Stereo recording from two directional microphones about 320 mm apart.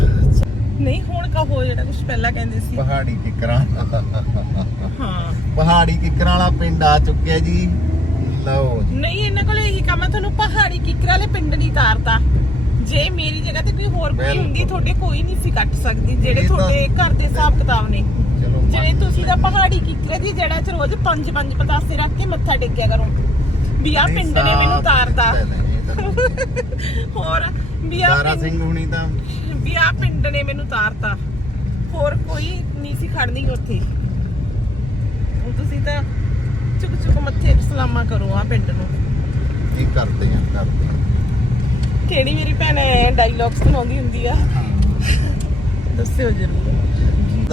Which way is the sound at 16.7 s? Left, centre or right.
Left.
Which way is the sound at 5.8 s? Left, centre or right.
Centre.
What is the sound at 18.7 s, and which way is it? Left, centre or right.
Speech, centre.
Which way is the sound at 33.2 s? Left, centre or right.
Left.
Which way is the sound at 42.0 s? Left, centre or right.
Left.